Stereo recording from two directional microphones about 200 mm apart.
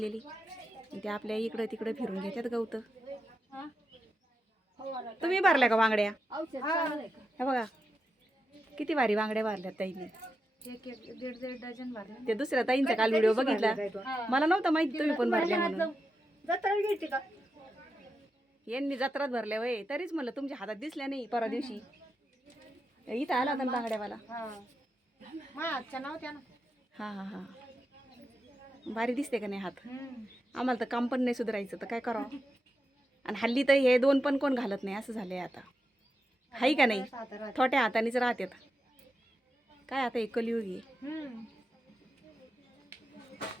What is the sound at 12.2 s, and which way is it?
A woman's voice, 5° right (ahead or behind).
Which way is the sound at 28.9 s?
Centre (ahead or behind).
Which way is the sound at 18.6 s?
5° right (ahead or behind).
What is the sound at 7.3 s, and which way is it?
A woman's voice, 5° left (ahead or behind).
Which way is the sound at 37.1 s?
15° left (ahead or behind).